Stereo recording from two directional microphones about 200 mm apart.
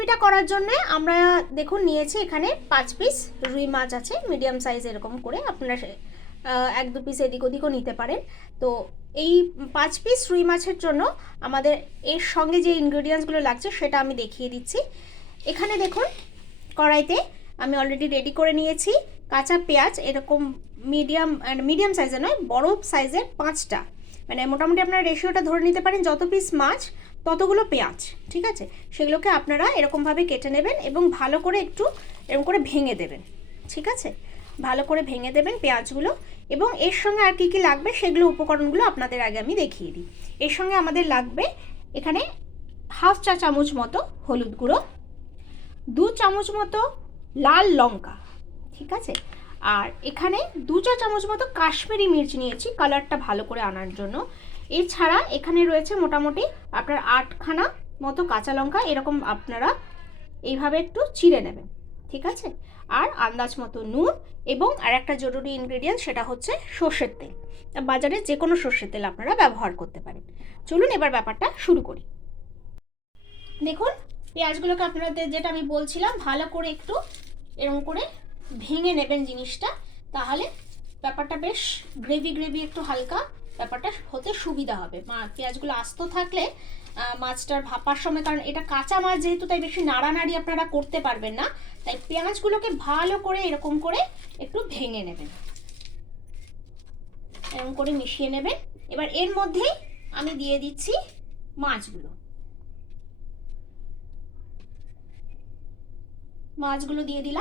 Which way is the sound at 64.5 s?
5° left (ahead or behind).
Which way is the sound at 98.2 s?
25° right (ahead or behind).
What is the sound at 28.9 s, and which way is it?
A woman's voice, 15° left (ahead or behind).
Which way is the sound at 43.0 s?
10° left (ahead or behind).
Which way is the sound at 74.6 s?
25° right (ahead or behind).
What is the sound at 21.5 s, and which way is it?
A woman's voice, 15° left (ahead or behind).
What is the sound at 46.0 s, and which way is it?
A woman's voice, 10° left (ahead or behind).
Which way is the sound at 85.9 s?
25° right (ahead or behind).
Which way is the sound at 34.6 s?
10° left (ahead or behind).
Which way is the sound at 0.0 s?
15° left (ahead or behind).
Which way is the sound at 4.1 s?
15° left (ahead or behind).